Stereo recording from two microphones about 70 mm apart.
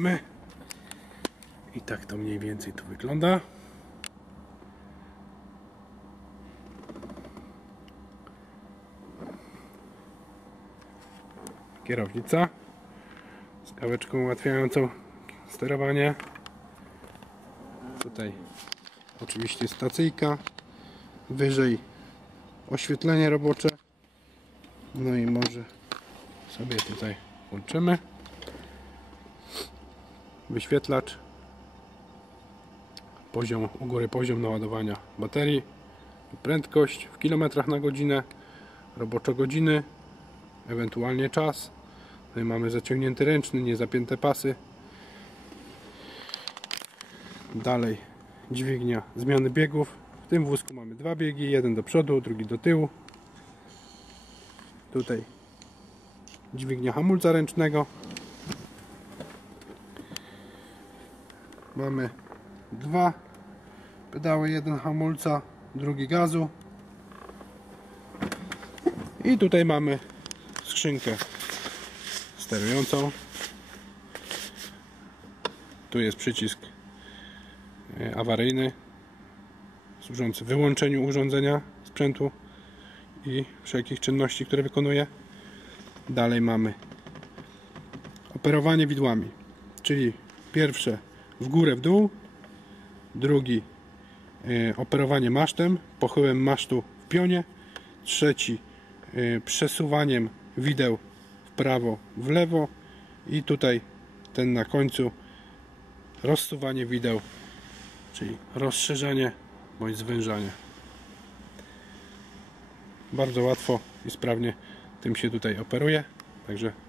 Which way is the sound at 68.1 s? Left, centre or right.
Centre.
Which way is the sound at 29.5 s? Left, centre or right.
Centre.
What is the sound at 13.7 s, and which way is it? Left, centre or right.
Speech, centre.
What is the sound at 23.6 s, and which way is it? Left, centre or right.
Speech, centre.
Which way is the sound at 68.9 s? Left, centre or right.
Centre.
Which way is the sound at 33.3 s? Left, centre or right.
Centre.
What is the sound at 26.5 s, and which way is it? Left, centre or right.
Speech, centre.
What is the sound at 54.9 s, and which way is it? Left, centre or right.
Speech, centre.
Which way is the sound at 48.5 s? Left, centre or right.
Centre.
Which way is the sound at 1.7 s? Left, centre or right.
Centre.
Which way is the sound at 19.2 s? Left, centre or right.
Centre.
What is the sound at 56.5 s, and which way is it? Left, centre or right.
Speech, centre.